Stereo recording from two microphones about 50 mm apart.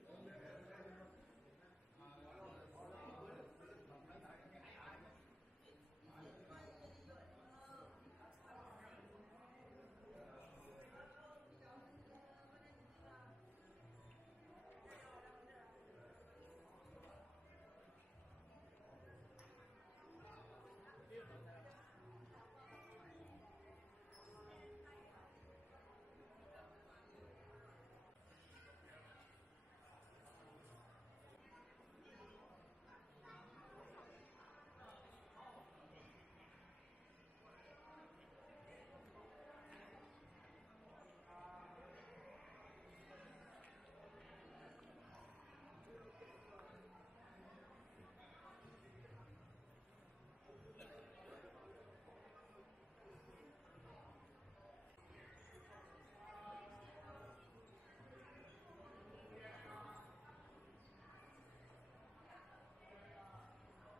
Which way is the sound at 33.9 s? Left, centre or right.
Left.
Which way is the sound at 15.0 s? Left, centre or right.
Centre.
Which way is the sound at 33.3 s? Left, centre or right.
Centre.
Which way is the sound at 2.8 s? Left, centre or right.
Left.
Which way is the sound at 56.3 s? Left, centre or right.
Centre.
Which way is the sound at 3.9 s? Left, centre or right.
Left.